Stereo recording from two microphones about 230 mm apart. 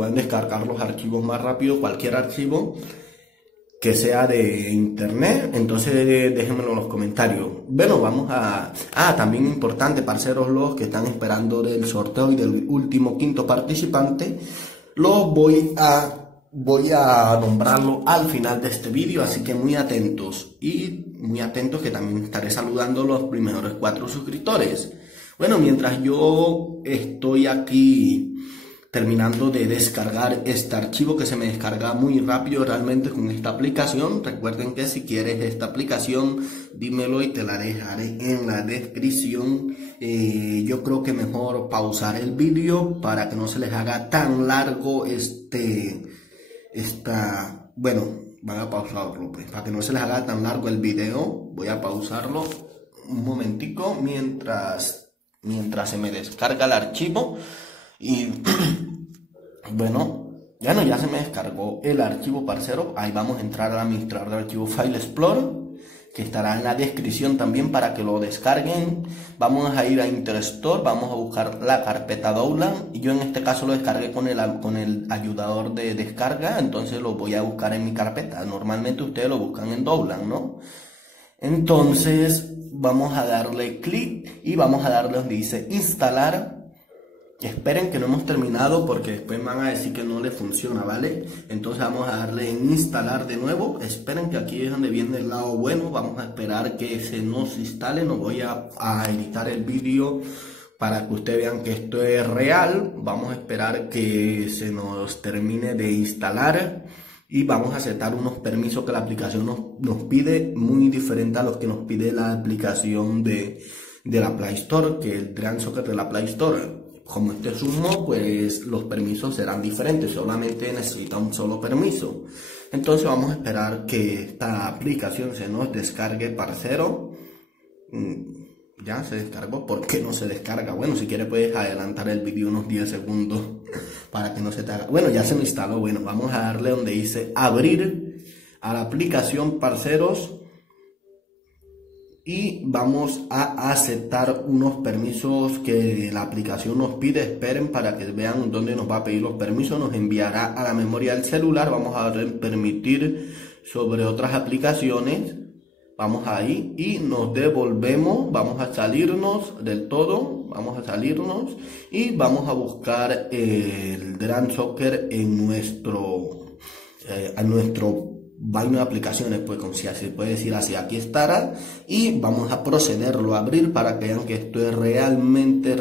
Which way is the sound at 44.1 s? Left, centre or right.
Centre.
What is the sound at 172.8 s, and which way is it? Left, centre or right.
A man's voice, centre.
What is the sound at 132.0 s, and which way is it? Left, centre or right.
Speech, centre.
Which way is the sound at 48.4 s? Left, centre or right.
Centre.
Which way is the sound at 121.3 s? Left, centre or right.
Centre.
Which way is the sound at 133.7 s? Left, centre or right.
Centre.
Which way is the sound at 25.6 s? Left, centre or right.
Centre.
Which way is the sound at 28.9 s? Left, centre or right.
Centre.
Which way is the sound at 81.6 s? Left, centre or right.
Centre.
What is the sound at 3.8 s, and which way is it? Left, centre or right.
Speech, centre.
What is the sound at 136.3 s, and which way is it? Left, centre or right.
Speech, centre.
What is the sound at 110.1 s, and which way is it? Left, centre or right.
Speech, centre.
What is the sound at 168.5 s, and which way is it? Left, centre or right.
A man's voice, centre.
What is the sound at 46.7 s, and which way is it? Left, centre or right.
A man's voice, centre.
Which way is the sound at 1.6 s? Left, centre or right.
Centre.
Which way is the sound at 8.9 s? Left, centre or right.
Centre.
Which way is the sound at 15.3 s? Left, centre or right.
Right.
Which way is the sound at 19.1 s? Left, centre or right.
Centre.